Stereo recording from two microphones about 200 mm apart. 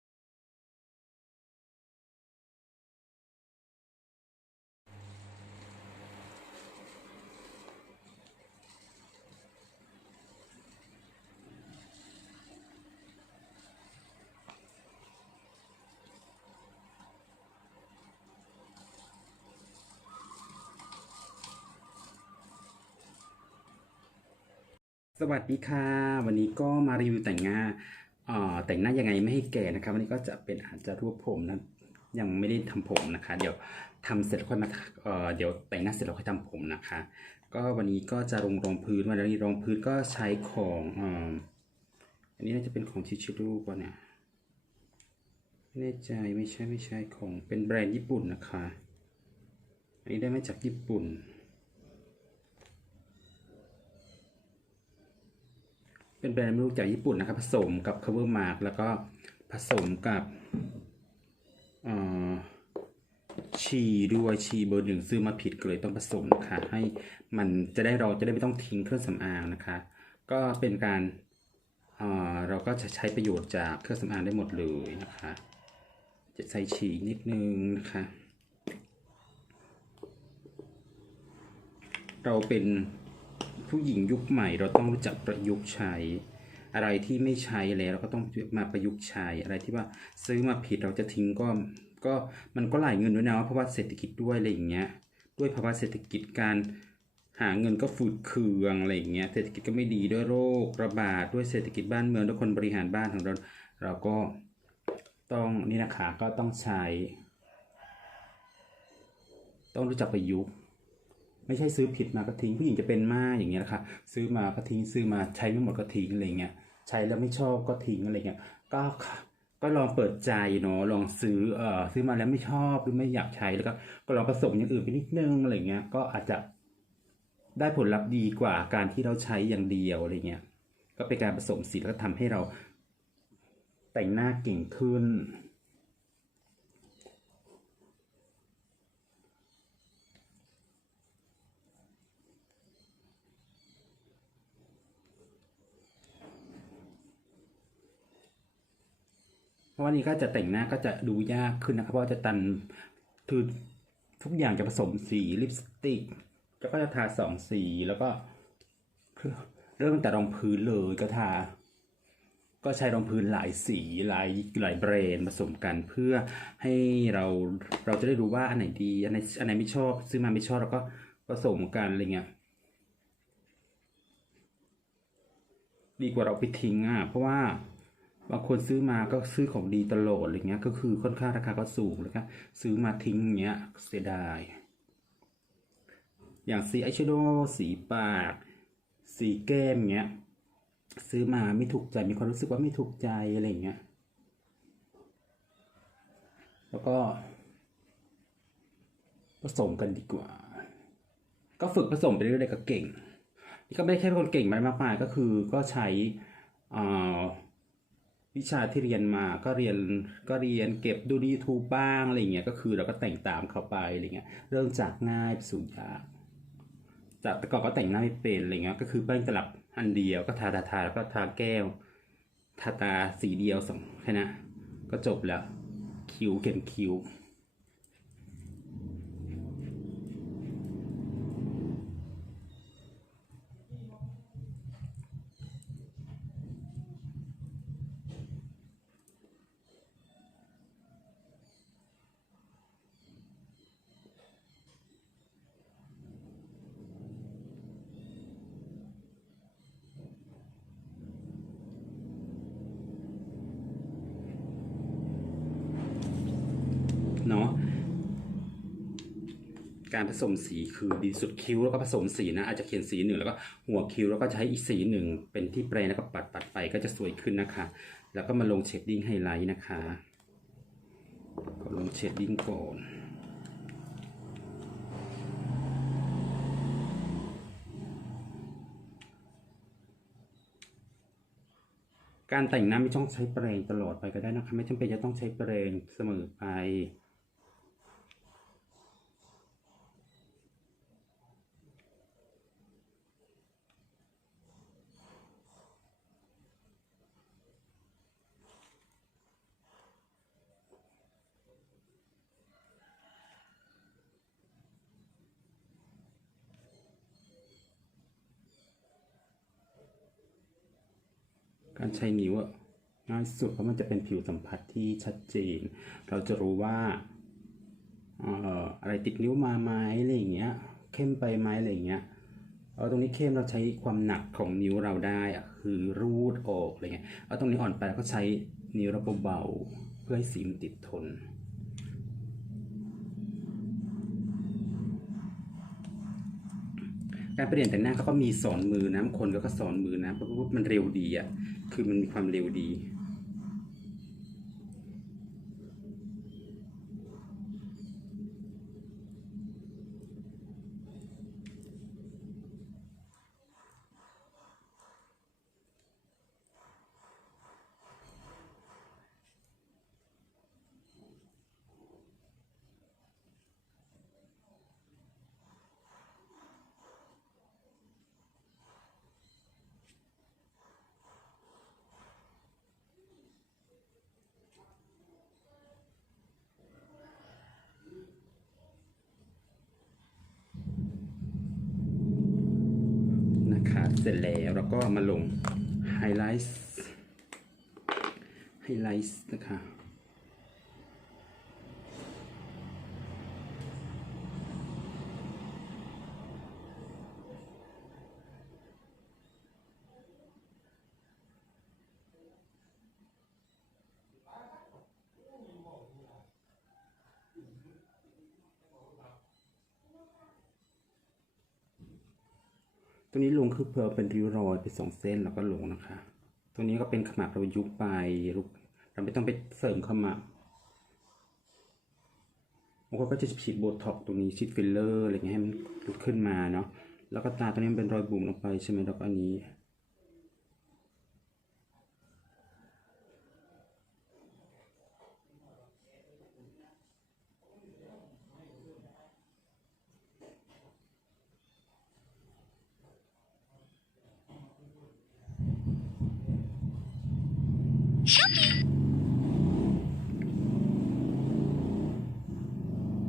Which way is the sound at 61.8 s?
5° right (ahead or behind).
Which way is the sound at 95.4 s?
5° right (ahead or behind).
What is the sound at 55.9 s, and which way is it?
Speech, 5° right (ahead or behind).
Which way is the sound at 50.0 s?
5° right (ahead or behind).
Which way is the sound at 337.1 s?
5° left (ahead or behind).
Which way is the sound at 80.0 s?
10° right (ahead or behind).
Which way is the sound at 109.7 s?
5° right (ahead or behind).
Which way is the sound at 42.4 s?
10° right (ahead or behind).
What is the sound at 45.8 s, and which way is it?
Speech, 5° right (ahead or behind).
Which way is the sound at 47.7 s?
5° right (ahead or behind).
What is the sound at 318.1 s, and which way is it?
Speech, 15° right (ahead or behind).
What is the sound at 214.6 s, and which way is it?
Speech, 15° right (ahead or behind).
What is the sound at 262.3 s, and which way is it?
Speech, centre (ahead or behind).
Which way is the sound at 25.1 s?
5° right (ahead or behind).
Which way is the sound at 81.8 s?
5° right (ahead or behind).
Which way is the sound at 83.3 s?
Centre (ahead or behind).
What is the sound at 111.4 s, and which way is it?
Speech, 15° right (ahead or behind).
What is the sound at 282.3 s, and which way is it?
Speech, 5° right (ahead or behind).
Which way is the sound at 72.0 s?
5° right (ahead or behind).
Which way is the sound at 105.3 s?
10° right (ahead or behind).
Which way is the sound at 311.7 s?
5° right (ahead or behind).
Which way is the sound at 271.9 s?
5° right (ahead or behind).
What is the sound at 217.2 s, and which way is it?
Speech, 10° right (ahead or behind).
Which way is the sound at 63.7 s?
5° left (ahead or behind).